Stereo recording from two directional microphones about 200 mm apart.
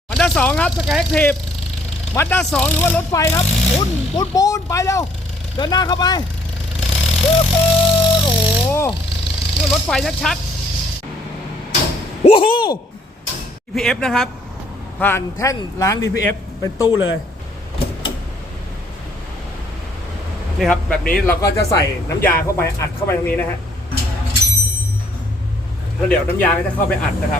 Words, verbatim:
มาด้าสองครับสกายแอคทีฟมาด้าสองหรือว่ารถไฟครับบุนบุนบุนไปแล้วเดินหน้าเข้าไปโอ้โหนี่รถไฟชัดๆว้าว ดี พี เอฟ นะครับผ่านแท่นล้าง ดี พี เอฟ เป็นตู้เลยนี่ครับแบบนี้เราก็จะใส่น้ำยาเข้าไปอัดเข้าไปตรงนี้นะฮะแล้วเดี๋ยวน้ำยาก็จะเข้าไปอัดนะครับ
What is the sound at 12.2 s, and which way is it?
Speech, 25° left (ahead or behind).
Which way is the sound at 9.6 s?
Centre (ahead or behind).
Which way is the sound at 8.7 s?
15° left (ahead or behind).